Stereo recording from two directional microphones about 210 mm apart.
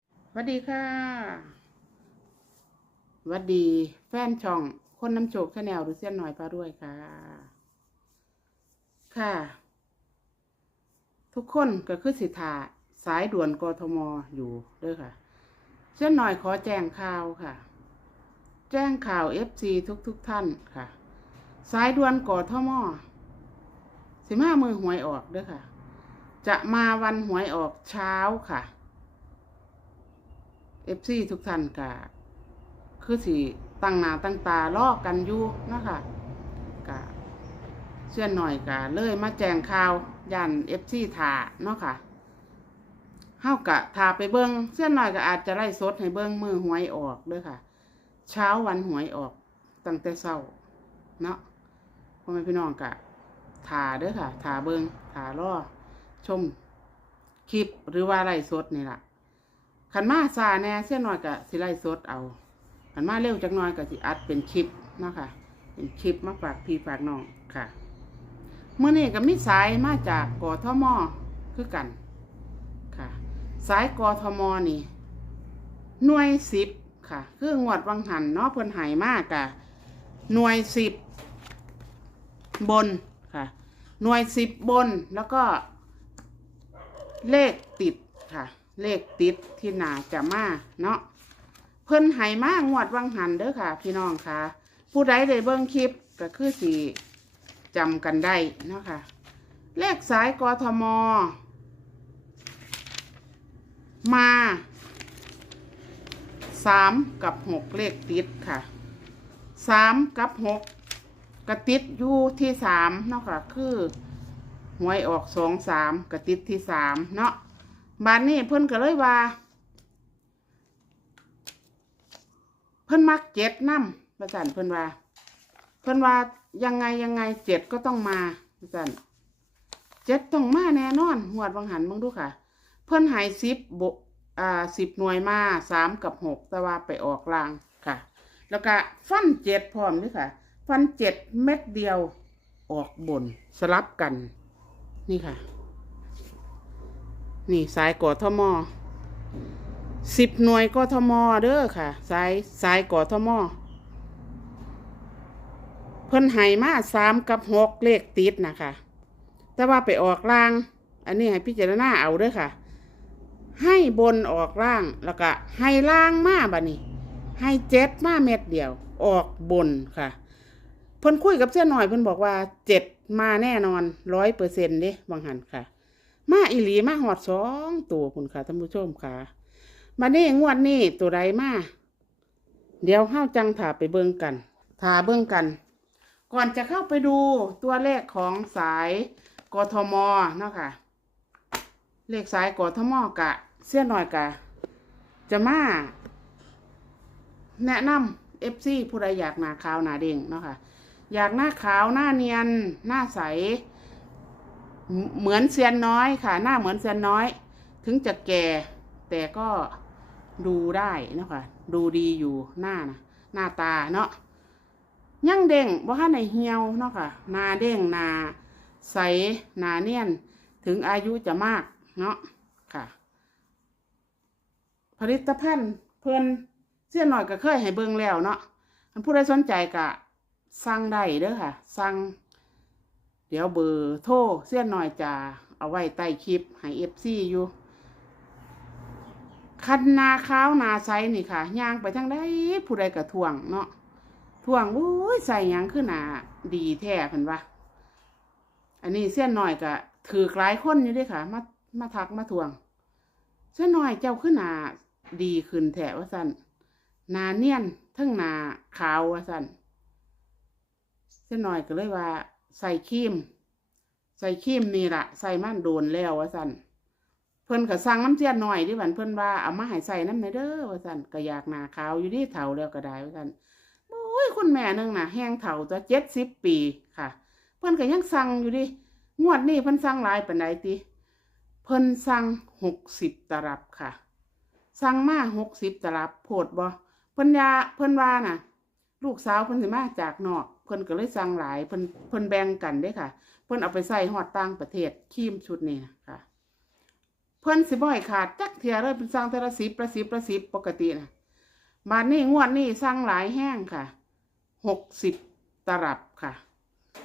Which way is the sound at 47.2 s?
5° right (ahead or behind).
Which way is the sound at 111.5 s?
5° right (ahead or behind).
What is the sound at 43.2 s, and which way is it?
A woman's voice, 5° right (ahead or behind).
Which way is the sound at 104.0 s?
5° right (ahead or behind).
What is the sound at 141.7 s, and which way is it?
Speech, 10° right (ahead or behind).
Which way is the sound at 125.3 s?
5° left (ahead or behind).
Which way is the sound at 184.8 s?
20° right (ahead or behind).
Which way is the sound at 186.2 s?
Centre (ahead or behind).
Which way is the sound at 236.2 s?
5° right (ahead or behind).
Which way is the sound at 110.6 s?
5° left (ahead or behind).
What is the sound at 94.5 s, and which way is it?
A woman's voice, 5° right (ahead or behind).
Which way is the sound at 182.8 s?
5° right (ahead or behind).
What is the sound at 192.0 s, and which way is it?
A woman's voice, 5° right (ahead or behind).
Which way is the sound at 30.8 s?
5° right (ahead or behind).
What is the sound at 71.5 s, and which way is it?
A woman's voice, 5° right (ahead or behind).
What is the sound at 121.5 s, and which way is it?
Shuffling cards, 5° left (ahead or behind).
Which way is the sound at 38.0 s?
5° right (ahead or behind).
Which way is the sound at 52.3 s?
5° right (ahead or behind).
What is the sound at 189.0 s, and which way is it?
A woman's voice, 5° right (ahead or behind).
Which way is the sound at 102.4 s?
5° left (ahead or behind).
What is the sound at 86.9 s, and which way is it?
A woman's voice, 5° left (ahead or behind).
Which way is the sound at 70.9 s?
5° right (ahead or behind).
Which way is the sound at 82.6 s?
5° left (ahead or behind).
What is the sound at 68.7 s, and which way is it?
A woman's voice, 5° right (ahead or behind).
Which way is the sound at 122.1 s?
15° left (ahead or behind).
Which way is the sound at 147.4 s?
Centre (ahead or behind).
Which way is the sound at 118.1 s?
5° right (ahead or behind).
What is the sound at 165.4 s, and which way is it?
Speech, centre (ahead or behind).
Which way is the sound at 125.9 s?
5° right (ahead or behind).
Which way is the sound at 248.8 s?
5° right (ahead or behind).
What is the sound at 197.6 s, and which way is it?
A woman's voice, 5° right (ahead or behind).